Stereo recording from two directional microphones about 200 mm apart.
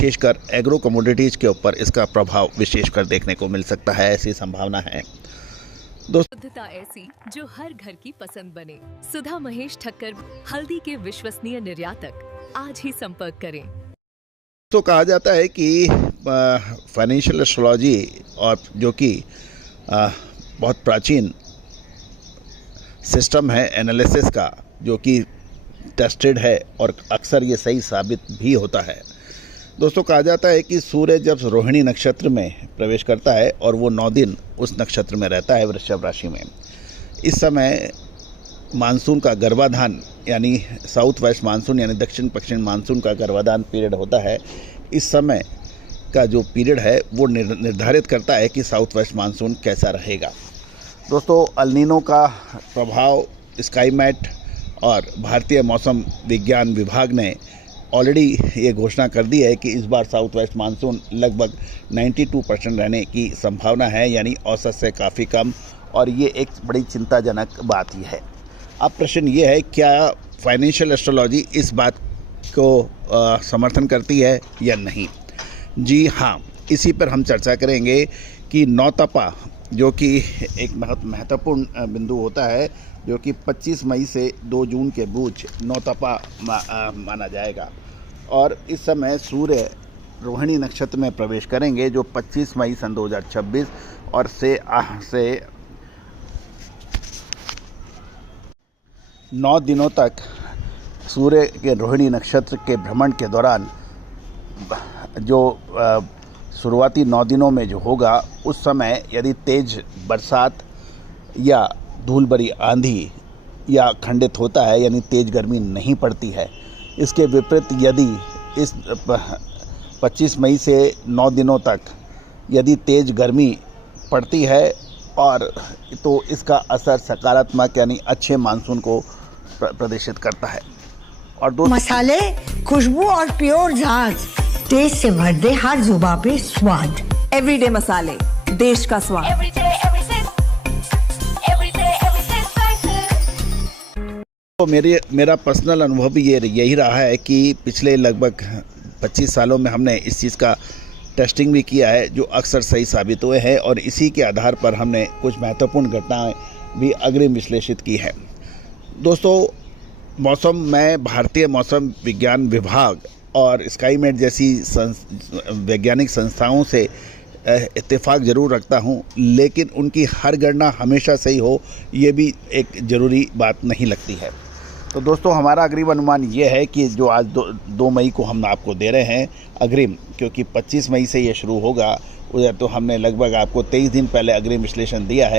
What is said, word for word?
विशेषकर agro commodities के ऊपर इसका प्रभाव विशेषकर देखने को मिल सकता है, ऐसी संभावना है। शुद्धता ऐसी जो हर घर की पसंद बने। सुधा महेश ठक्कर, हल्दी के विश्वसनीय निर्यातक, आज ही संपर्क करें। तो कहा जाता है कि फाइनेंशियल एस्ट्रोलॉजी और जो कि बहुत प्राचीन सिस्टम है एनालिसिस का, जो कि टेस्टेड है और अक्सर ये सही साबित भी होता है। दोस्तों कहा जाता है कि सूर्य जब रोहिणी नक्षत्र में प्रवेश करता है और वो नौ दिन उस नक्षत्र में रहता है वृषभ राशि में, इस समय मानसून का गर्भाधान यानी साउथ वेस्ट मानसून यानी दक्षिण पश्चिम मानसून का गर्भाधान पीरियड होता है। इस समय का जो पीरियड है वो निर्धारित करता है कि साउथ वेस्ट मानसून कैसा रहेगा। दोस्तों अल नीनो का प्रभाव स्काईमेट और भारतीय मौसम विज्ञान विभाग ने ऑलरेडी ये घोषणा कर दी है कि इस बार साउथ वेस्ट मानसून लगभग बानवे परसेंट रहने की संभावना है, यानी औसत से काफ़ी कम, और ये एक बड़ी चिंताजनक बात ही है। अब प्रश्न ये है, क्या फाइनेंशियल एस्ट्रोलॉजी इस बात को आ, समर्थन करती है या नहीं? जी हाँ, इसी पर हम चर्चा करेंगे कि नौतपा जो कि एक बहुत महत्वपूर्ण बिंदु होता है, जो कि पच्चीस मई से दो जून के बीच नौतपा मा, आ, माना जाएगा, और इस समय सूर्य रोहिणी नक्षत्र में प्रवेश करेंगे जो पच्चीस मई सन दो हज़ार छब्बीस और से आ, से नौ दिनों तक सूर्य के रोहिणी नक्षत्र के भ्रमण के दौरान जो शुरुआती नौ दिनों में जो होगा, उस समय यदि तेज बरसात या धूल भरी आंधी या खंडित होता है, यानी तेज गर्मी नहीं पड़ती है। इसके विपरीत यदि इस पच्चीस मई से नौ दिनों तक यदि तेज गर्मी पड़ती है और तो इसका असर सकारात्मक यानी अच्छे मानसून को प्रदर्शित करता है। और दो मसाले, खुशबू और प्योर जांच, टेस्ट से भर दे हर जुबां पे स्वाद। एवरीडे मसाले, देश का स्वाद। तो मेरे मेरा पर्सनल अनुभव ये यही रहा है कि पिछले लगभग पच्चीस सालों में हमने इस चीज़ का टेस्टिंग भी किया है, जो अक्सर सही साबित हुए हैं, और इसी के आधार पर हमने कुछ महत्वपूर्ण घटनाएं भी अग्रिम विश्लेषित की है। दोस्तों मौसम में भारतीय मौसम विज्ञान विभाग और स्काईमेट जैसी संस, वैज्ञानिक संस्थाओं से इत्तेफाक ज़रूर रखता हूं, लेकिन उनकी हर गणना हमेशा सही हो ये भी एक ज़रूरी बात नहीं लगती है। तो दोस्तों हमारा अग्रिम अनुमान ये है कि जो आज दो, दो मई को हम आपको दे रहे हैं अग्रिम, क्योंकि पच्चीस मई से ये शुरू होगा, तो हमने लगभग आपको तेईस दिन पहले अग्रिम विश्लेषण दिया है।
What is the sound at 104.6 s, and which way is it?
Speech, 10° left (ahead or behind).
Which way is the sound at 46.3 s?
45° right (ahead or behind).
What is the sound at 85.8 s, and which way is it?
Speech, 40° right (ahead or behind).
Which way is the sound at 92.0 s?
15° right (ahead or behind).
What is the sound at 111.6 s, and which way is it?
Speech, 20° right (ahead or behind).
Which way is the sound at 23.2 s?
45° right (ahead or behind).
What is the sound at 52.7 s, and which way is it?
Speech, 50° right (ahead or behind).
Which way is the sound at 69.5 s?
45° right (ahead or behind).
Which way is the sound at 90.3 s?
25° right (ahead or behind).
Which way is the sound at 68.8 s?
40° right (ahead or behind).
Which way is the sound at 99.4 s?
25° right (ahead or behind).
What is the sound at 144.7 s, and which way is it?
A man's voice, 50° right (ahead or behind).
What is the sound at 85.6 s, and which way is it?
Speech, 20° right (ahead or behind).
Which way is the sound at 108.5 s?
10° left (ahead or behind).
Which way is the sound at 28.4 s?
45° right (ahead or behind).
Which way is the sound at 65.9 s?
25° right (ahead or behind).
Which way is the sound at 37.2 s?
50° right (ahead or behind).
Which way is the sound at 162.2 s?
45° right (ahead or behind).